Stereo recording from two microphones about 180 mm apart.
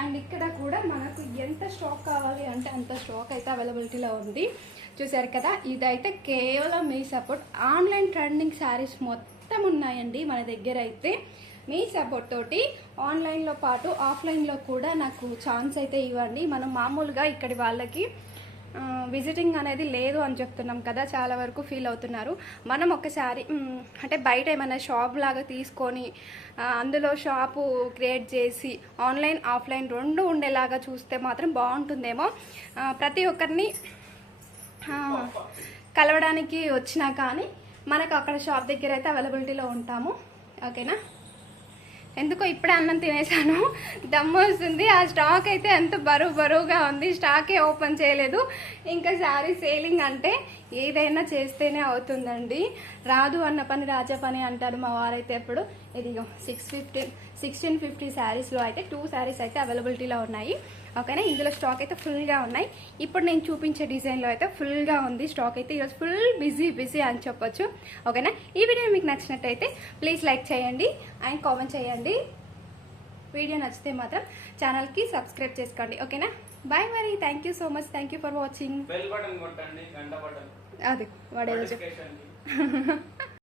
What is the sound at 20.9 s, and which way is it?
A woman's voice, 10° right (ahead or behind).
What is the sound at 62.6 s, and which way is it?
A woman's voice, 5° right (ahead or behind).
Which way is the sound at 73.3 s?
15° right (ahead or behind).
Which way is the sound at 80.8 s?
20° right (ahead or behind).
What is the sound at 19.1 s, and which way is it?
A woman's voice, 10° right (ahead or behind).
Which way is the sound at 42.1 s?
Centre (ahead or behind).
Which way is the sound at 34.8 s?
Centre (ahead or behind).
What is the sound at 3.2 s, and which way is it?
A woman's voice, 20° right (ahead or behind).